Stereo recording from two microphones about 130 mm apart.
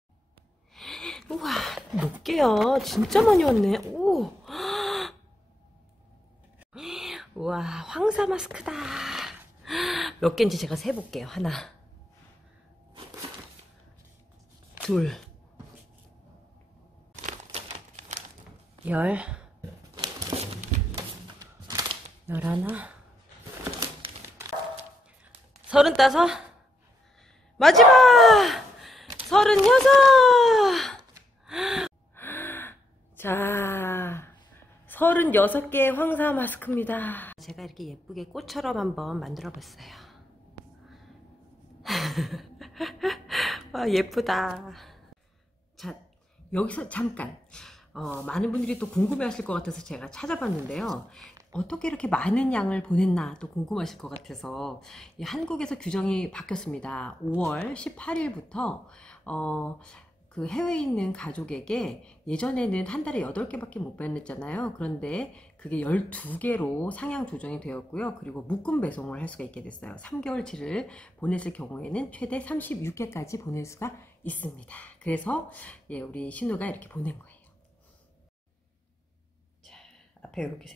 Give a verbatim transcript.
우와, 몇 개야? 진짜 많이 왔네. 오. 우와, 황사 마스크다. 몇 개인지 제가 세볼게요. 하나, 둘, 열, 열하나, 서른다섯, 마지막 서른여섯. 자, 서른여섯 개의 황사 마스크입니다. 제가 이렇게 예쁘게 꽃처럼 한번 만들어 봤어요. 와, 예쁘다. 자, 여기서 잠깐 어, 많은 분들이 또 궁금해 하실 것 같아서 제가 찾아봤는데요. 어떻게 이렇게 많은 양을 보냈나 또 궁금하실 것 같아서 한국에서 규정이 바뀌었습니다. 오월 십팔일부터 어, 그 해외에 있는 가족에게 예전에는 한 달에 여덟 개밖에 못 보냈잖아요. 그런데 그게 열두 개로 상향 조정이 되었고요. 그리고 묶음 배송을 할 수가 있게 됐어요. 삼 개월치를 보냈을 경우에는 최대 삼십육 개까지 보낼 수가 있습니다. 그래서 예, 우리 신우가 이렇게 보낸 거예요. 자, 앞에 이렇게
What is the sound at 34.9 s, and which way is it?
Speech, 15° left (ahead or behind).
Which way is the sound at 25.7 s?
5° right (ahead or behind).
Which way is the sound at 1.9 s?
10° right (ahead or behind).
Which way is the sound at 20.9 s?
25° right (ahead or behind).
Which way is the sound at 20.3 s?
45° right (ahead or behind).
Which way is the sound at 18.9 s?
10° right (ahead or behind).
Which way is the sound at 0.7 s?
Centre (ahead or behind).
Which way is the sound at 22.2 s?
15° right (ahead or behind).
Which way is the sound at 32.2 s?
15° left (ahead or behind).